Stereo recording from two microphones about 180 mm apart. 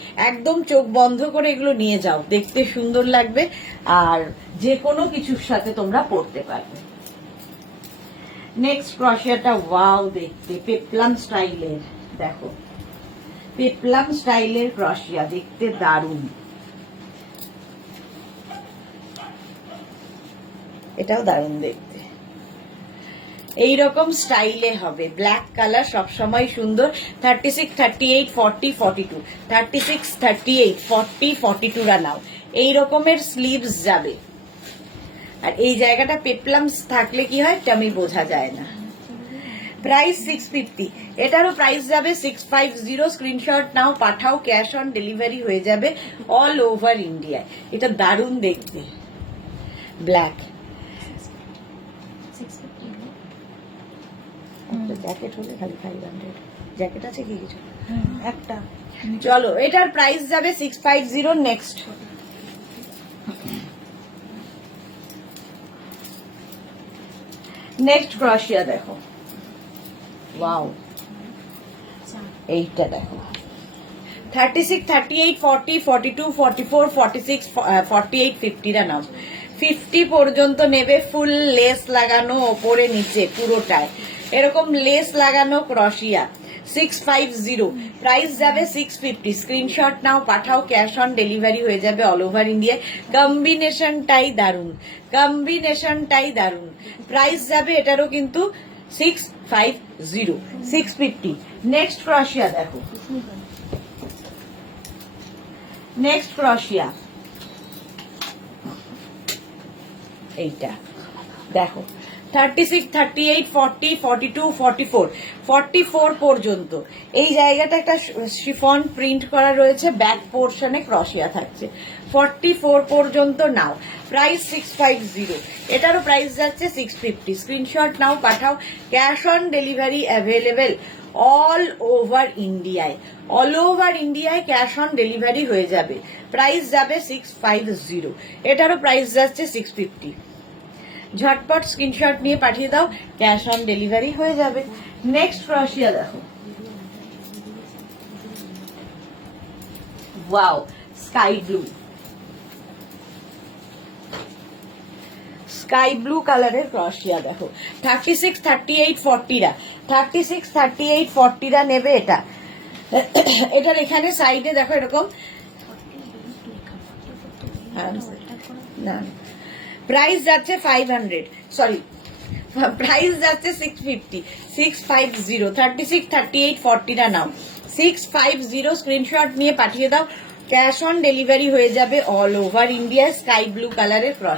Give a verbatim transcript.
একদম চোখ বন্ধ করে এগুলো নিয়ে যাও, দেখতে সুন্দর লাগবে আর যে কোনো কিছুর সাথে তোমরা পরতে পারবে। নেক্সট ক্রোশিয়াটা ওয়াও দেখতে, পেপলাম স্টাইলের, দেখো পেপলাম স্টাইলের ক্রোশিয়া, দেখতে দারুণ। এটাও দারুণ দেখতে, এইরকম স্টাইলে হবে। ব্ল্যাক কালার সবসময় সুন্দর। Thirty six thirty eight forty forty two thirty six thirty eight forty forty two রা নাও। এই রকমের স্লিভস যাবে, আর এই জায়গাটা পেপলামস থাকলে কি হয় টামি বোঝা যায় না। প্রাইস সিক্স ফিফটি, এটারও প্রাইস যাবে six five zero. Screenshot now, Pathao, cash on delivery হয়ে যাবে অল ওভার ইন্ডিয়ায়। এটা দারুণ দেখতে, ব্ল্যাক জ্যাকেট হলে খালি ফাইভ হান্ড্রেড। জ্যাকেট আছে কি কিছু একটা? চলো এটার প্রাইস যাবে six five zero. Next next ক্রোশিয়া দেখো, ওয়াও এইটা দেখো, thirty six thirty eight forty forty two forty four forty six forty eight fifty রা নাও। ফিফটি পর্যন্ত নেবে। ফুল লেস লাগানো ওপরে নিচে পুরোটায়, এরকম লেস লাগানো ক্রোশিয়া, সিক্স ফাইভ জিরো। প্রাইস যাবে six fifty. Screenshot now, Pathao, cash on delivery হয়ে যাবে অল ওভার ইন্ডিয়ায়। কম্বিনেশনটাই দারুন, কম্বিনেশনটাই দারুন। প্রাইস যাবে এটারও কিন্তু six five zero, six fifty. Next ক্রোশিয়া দেখো, নেক্সট ক্রোশিয়া এইটা দেখো, thirty six thirty eight forty forty two forty four forty four পর্যন্ত। এই জায়গাটা একটা শিফন প্রিন্ট করা রয়েছে, ব্যাক পোর্শনে ক্রোশিয়া থাকছে। ফর্টি ফোর পর্যন্ত নাও। প্রাইস সিক্স ফাইভ জিরো, এটারও প্রাইস যাচ্ছে six fifty. Screenshot now, Pathao, cash on delivery available all over ইন্ডিয়ায়। অল ওভার ইন্ডিয়ায় ক্যাশ অন ডেলিভারি হয়ে যাবে। প্রাইস যাবে সিক্স ফাইভ জিরো, এটারও প্রাইস যাচ্ছে সিক্স ফিফটি। ঝটপট স্ক্রিনশট নিয়ে পাঠিয়ে দাও, ক্যাশ অন ডেলিভারি হয়ে যাবে। নেক্সট ক্রোশিয়া দেখো, wow sky blue, sky blue কালারের ক্রোশিয়া দেখো, thirty six thirty eight forty রা thirty six thirty eight forty রা নেবে। এটা এটার এখানে সাইডে দেখো এরকম, না প্রাইস যাচ্ছে ফাইভ হান্ড্রেড, সরি প্রাইস যাচ্ছে six fifty, six five zero. Thirty six thirty eight forty রা নাও, সিক্স ফাইভ জিরো। স্ক্রিনশট নিয়ে পাঠিয়ে দাও, ক্যাশ অন ডেলিভারি হয়ে যাবে all over India. Sky blue কালারের ক্রস।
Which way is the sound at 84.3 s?
20° left (ahead or behind).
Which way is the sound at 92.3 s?
20° left (ahead or behind).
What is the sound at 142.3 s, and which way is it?
A woman's voice, 25° left (ahead or behind).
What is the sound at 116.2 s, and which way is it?
A woman's voice, 25° left (ahead or behind).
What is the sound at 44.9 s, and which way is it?
Speech, 20° left (ahead or behind).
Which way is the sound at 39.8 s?
15° left (ahead or behind).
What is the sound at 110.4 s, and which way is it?
A woman's voice, centre (ahead or behind).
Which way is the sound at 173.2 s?
25° left (ahead or behind).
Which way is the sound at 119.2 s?
25° left (ahead or behind).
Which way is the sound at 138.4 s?
25° left (ahead or behind).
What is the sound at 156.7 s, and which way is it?
A woman's voice, 25° left (ahead or behind).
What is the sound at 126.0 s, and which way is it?
A woman's voice, 20° left (ahead or behind).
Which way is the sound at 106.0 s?
Centre (ahead or behind).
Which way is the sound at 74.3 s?
20° left (ahead or behind).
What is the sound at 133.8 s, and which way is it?
A woman's voice, 20° left (ahead or behind).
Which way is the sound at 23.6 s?
25° left (ahead or behind).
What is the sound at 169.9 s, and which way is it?
A woman's voice, 25° left (ahead or behind).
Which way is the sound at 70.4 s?
Centre (ahead or behind).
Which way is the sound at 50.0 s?
25° left (ahead or behind).